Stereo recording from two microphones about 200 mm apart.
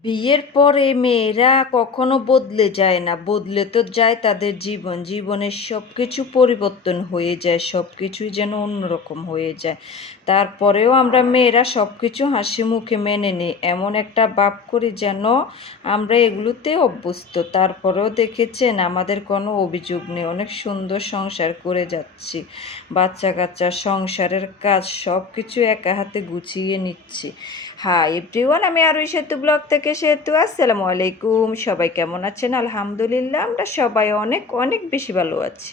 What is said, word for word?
বিয়ের পরে মেয়েরা কখনো বদলে যায় না, বদলে তো যায় তাদের জীবন। জীবনের সব কিছু পরিবর্তন হয়ে যায়, সব কিছুই যেন অন্যরকম হয়ে যায়। তারপরেও আমরা মেয়েরা সব কিছু হাসি মুখে মেনে নিই, এমন একটা ভাব করি যেন আমরা এগুলোতে অভ্যস্ত। তারপরেও দেখেছেন আমাদের কোনো অভিযোগ নেই, অনেক সুন্দর সংসার করে যাচ্ছি, বাচ্চা কাচ্চা, সংসারের কাজ সব কিছু একা হাতে গুছিয়ে নিচ্ছি। হাই এভরিওয়ান, আমি আরোহী সেতু ব্লগ থেকে সেতু। আসসালামু আলাইকুম, সবাই কেমন আছেন? আলহামদুলিল্লাহ আমরা সবাই অনেক অনেক বেশি ভালো আছি।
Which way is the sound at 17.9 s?
25° left (ahead or behind).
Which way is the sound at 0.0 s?
25° left (ahead or behind).